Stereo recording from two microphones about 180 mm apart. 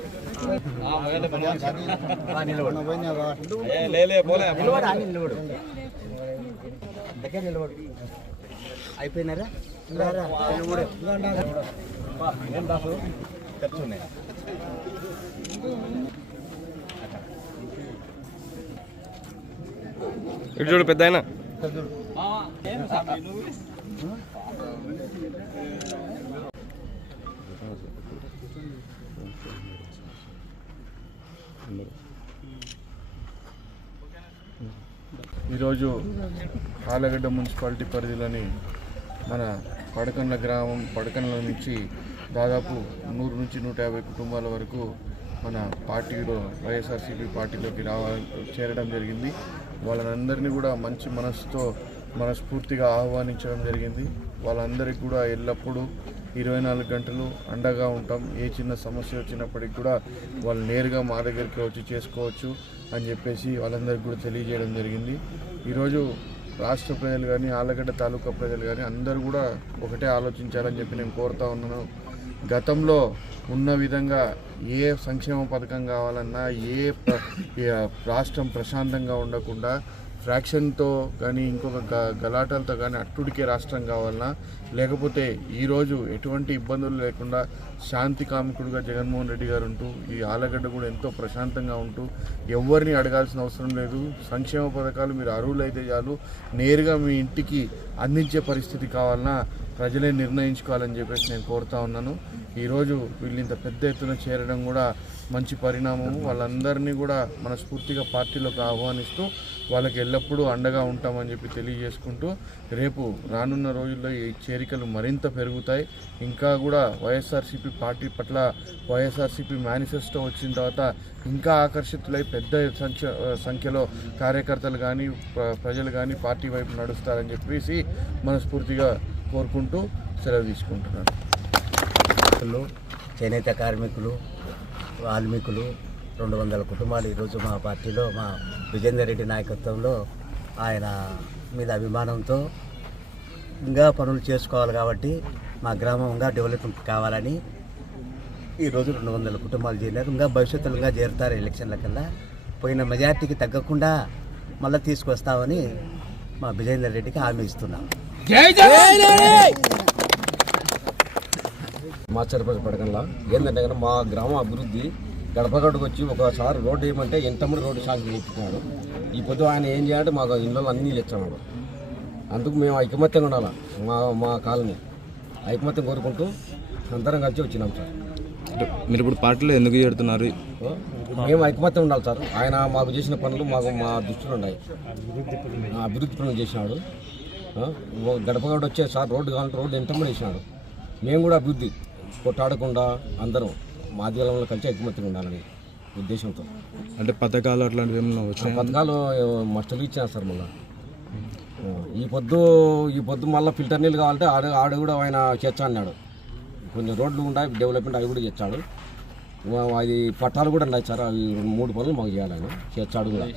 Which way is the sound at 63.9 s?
25° right (ahead or behind).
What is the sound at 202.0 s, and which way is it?
Speech, 35° right (ahead or behind).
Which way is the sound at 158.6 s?
35° right (ahead or behind).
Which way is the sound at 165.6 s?
25° right (ahead or behind).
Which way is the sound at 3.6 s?
65° right (ahead or behind).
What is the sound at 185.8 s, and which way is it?
A man's voice, 35° right (ahead or behind).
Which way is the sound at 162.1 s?
20° right (ahead or behind).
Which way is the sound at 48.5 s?
20° right (ahead or behind).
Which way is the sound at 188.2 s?
30° right (ahead or behind).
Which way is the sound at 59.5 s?
30° right (ahead or behind).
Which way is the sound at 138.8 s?
25° right (ahead or behind).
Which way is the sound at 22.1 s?
75° right (ahead or behind).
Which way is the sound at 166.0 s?
30° right (ahead or behind).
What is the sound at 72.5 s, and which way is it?
Speech, 25° right (ahead or behind).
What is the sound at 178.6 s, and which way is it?
A man's voice, 50° right (ahead or behind).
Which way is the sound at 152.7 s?
25° right (ahead or behind).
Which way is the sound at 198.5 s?
35° right (ahead or behind).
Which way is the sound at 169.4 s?
35° right (ahead or behind).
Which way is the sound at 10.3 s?
70° right (ahead or behind).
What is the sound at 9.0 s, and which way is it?
Speech, centre (ahead or behind).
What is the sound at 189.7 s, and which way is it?
A man's voice, 30° right (ahead or behind).